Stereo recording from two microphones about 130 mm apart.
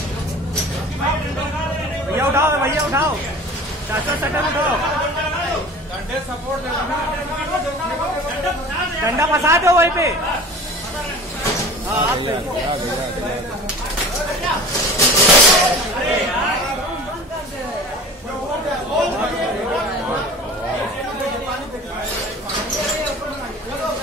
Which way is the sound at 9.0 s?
20° right (ahead or behind).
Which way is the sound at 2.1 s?
20° right (ahead or behind).